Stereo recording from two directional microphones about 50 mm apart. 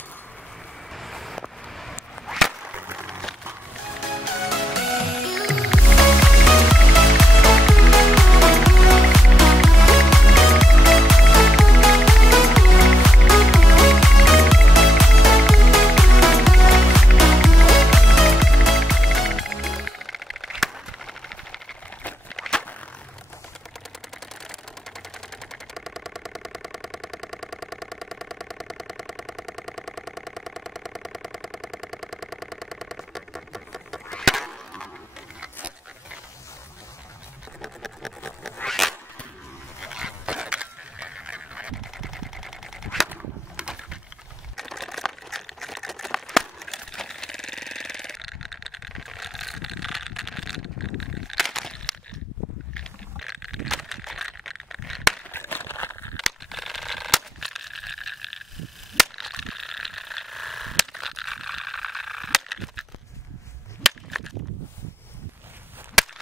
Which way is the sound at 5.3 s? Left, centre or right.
Centre.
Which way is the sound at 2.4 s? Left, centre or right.
Centre.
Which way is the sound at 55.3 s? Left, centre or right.
Left.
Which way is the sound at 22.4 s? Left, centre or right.
Centre.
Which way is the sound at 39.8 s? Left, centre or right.
Centre.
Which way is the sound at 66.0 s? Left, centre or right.
Centre.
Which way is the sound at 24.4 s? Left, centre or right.
Centre.